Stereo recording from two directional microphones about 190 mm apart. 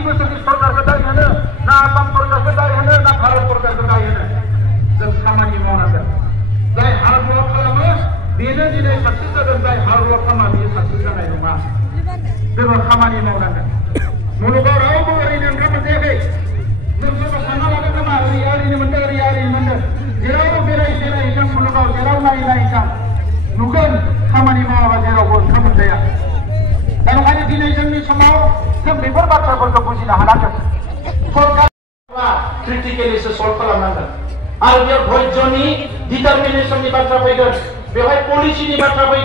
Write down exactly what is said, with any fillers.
सरकारखौ दाय होनो ना आसाम सरकारखौ दाय होनो ना भारत सरकारखौ दाय होनो जों खामानि मावनांगोन जाय हार्ड वर्क खालामो बेनो दिनै साक्सेस जागोन जाय हार्ड वर्क खालामा बेयो साक्सेस जानाय नङा जोङो खामानि मावनांगोन मुलुगाव रावबो ओरैनो ओंखाम मोनजायाखै जों सोरबा सानना लादों नामा ओरै ओरैनो मोनदों ओरै ओरैनो मोनदों जेराव बेराय बेराय जों मुलुगाव जेराव नायै नायै जों नुगोन खामानि मावाबा जेरावबो ओंखाम मोनजाया दा ओंखायनो दिनै जोंनि समाव जों बेफोर बाथ्राफोरखौ बुजिनो हानांगोन सरकारा क्रिटिकेलिसो सल्भ खालामनांगोन आरो बेयाव धैर्यनि डिटारमिनेसननि बाथ्रा फैगोन बेवहाय पलिसिनि बाथ्रा फैगोन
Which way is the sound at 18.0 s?
65° right (ahead or behind).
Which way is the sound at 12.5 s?
65° right (ahead or behind).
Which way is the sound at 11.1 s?
60° right (ahead or behind).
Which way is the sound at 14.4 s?
65° right (ahead or behind).